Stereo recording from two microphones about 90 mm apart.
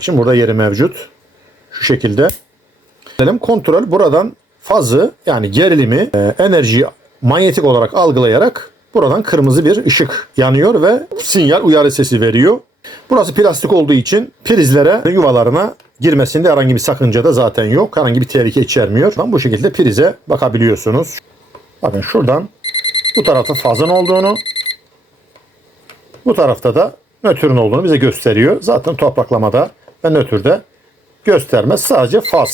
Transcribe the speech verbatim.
Şimdi burada yeri mevcut. Şu şekilde. Kontrol buradan fazı yani gerilimi, enerjiyi manyetik olarak algılayarak buradan kırmızı bir ışık yanıyor ve sinyal uyarı sesi veriyor. Burası plastik olduğu için prizlere, yuvalarına girmesinde herhangi bir sakınca da zaten yok. Herhangi bir tehlike içermiyor. Bu şekilde prize bakabiliyorsunuz. Bakın şuradan bu tarafta fazın olduğunu, bu tarafta da nötrün olduğunu bize gösteriyor. Zaten topraklamada ve nötrde göstermez. Sadece faz.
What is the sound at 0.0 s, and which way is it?
Speech, 45° right (ahead or behind).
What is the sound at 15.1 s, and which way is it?
Speech, 40° right (ahead or behind).